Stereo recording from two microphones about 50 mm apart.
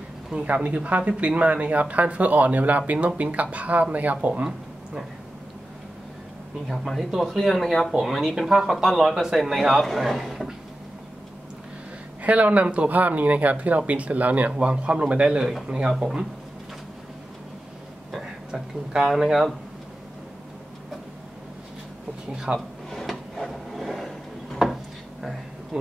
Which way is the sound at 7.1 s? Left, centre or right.
Centre.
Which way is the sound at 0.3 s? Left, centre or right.
Centre.